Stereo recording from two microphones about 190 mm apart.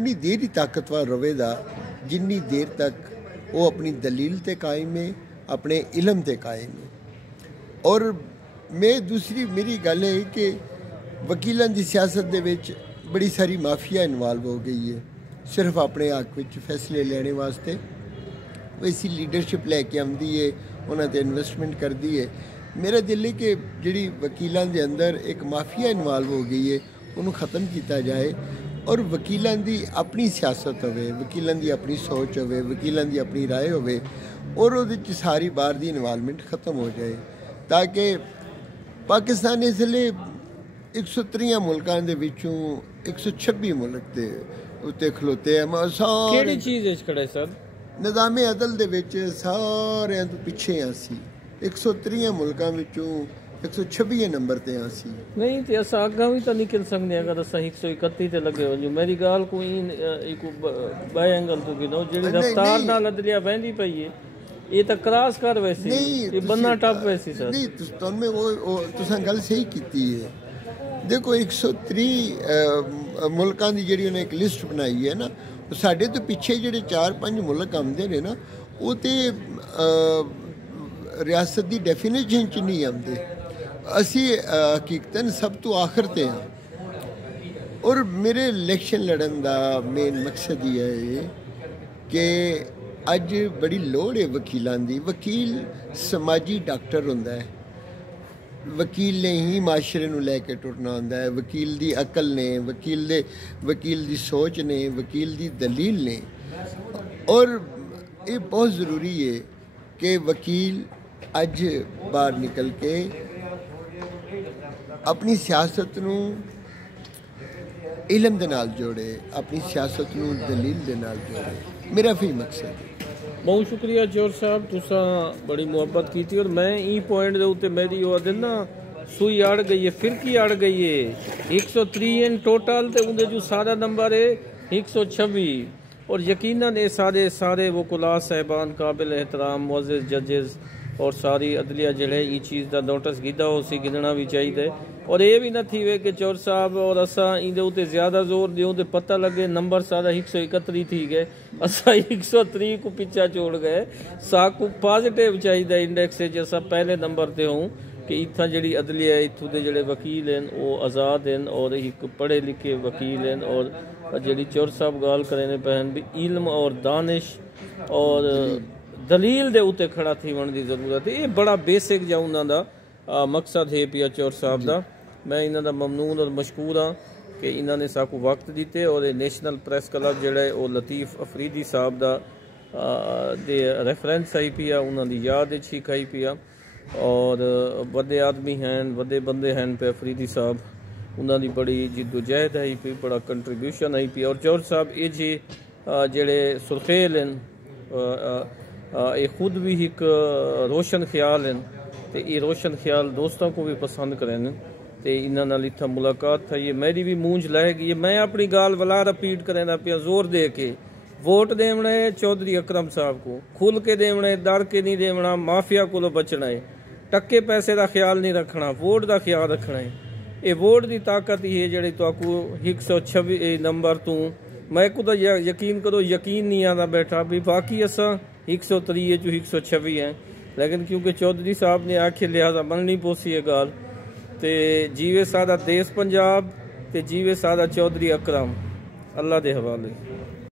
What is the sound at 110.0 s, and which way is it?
A man's voice, 5° right (ahead or behind).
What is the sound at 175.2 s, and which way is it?
Speech, 15° left (ahead or behind).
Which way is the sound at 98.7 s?
5° right (ahead or behind).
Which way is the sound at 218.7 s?
10° left (ahead or behind).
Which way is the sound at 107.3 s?
5° right (ahead or behind).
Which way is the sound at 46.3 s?
30° left (ahead or behind).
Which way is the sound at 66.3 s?
15° left (ahead or behind).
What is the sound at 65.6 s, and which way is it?
Speech, 10° left (ahead or behind).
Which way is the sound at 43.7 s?
5° right (ahead or behind).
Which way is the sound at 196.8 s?
15° left (ahead or behind).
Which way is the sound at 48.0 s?
15° right (ahead or behind).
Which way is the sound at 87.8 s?
5° right (ahead or behind).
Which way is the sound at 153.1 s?
10° left (ahead or behind).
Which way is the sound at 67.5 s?
15° right (ahead or behind).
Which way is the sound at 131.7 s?
10° left (ahead or behind).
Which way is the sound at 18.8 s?
10° right (ahead or behind).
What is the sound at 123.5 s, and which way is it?
A man's voice, 30° left (ahead or behind).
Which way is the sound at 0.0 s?
15° right (ahead or behind).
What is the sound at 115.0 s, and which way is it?
A man's voice, 10° right (ahead or behind).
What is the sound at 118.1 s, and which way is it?
A man's voice, 5° right (ahead or behind).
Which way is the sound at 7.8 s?
15° right (ahead or behind).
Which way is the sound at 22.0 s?
10° right (ahead or behind).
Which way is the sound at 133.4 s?
10° left (ahead or behind).